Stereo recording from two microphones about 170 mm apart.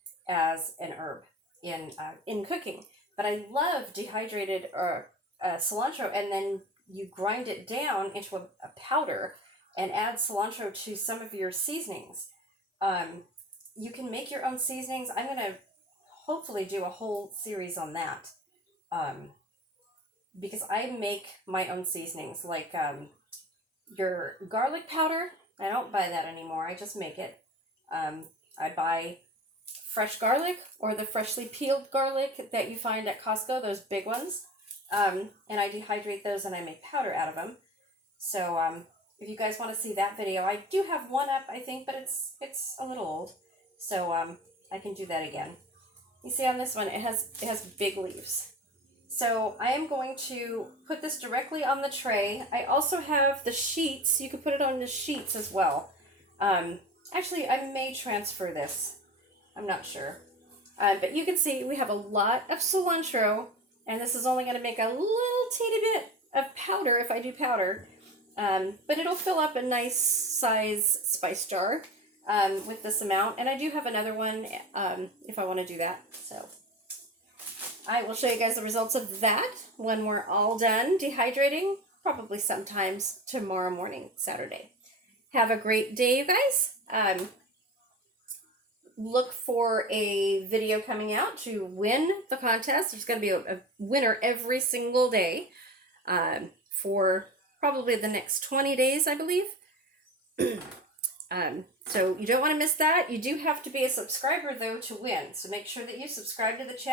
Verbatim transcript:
as an herb in uh, in cooking. But I love dehydrated or uh, cilantro, and then you grind it down into a, a powder and add cilantro to some of your seasonings. Um, you can make your own seasonings. I'm going to hopefully do a whole series on that. Um, because I make my own seasonings, like um, your garlic powder. I don't buy that anymore. I just make it. Um, I buy fresh garlic or the freshly peeled garlic that you find at Costco, those big ones. Um, and I dehydrate those and I make powder out of them. So um, if you guys want to see that video, I do have one up, I think, but it's it's a little old. So um, I can do that again. You see on this one, it has it has big leaves. So I am going to put this directly on the tray. I also have the sheets. You can put it on the sheets as well. Um, actually, I may transfer this. I'm not sure. Uh, but you can see we have a lot of cilantro, and this is only going to make a little teeny bit of powder if I do powder. Um, but it'll fill up a nice size spice jar um, with this amount. And I do have another one um, if I want to do that. So I will show you guys the results of that when we're all done dehydrating, probably sometimes tomorrow morning, Saturday. Have a great day, you guys. Um, look for a video coming out to win the contest. There's going to be a, a winner every single day um, for probably the next twenty days, I believe. um, so you don't want to miss that. You do have to be a subscriber, though, to win. So make sure that you subscribe to the channel.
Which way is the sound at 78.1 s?
40° right (ahead or behind).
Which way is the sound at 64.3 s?
45° right (ahead or behind).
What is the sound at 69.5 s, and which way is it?
Speech, 45° right (ahead or behind).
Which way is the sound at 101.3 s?
65° right (ahead or behind).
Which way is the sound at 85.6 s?
60° right (ahead or behind).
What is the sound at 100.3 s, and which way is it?
Throat clearing, 70° right (ahead or behind).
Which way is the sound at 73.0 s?
40° right (ahead or behind).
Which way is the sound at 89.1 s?
45° right (ahead or behind).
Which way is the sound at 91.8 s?
45° right (ahead or behind).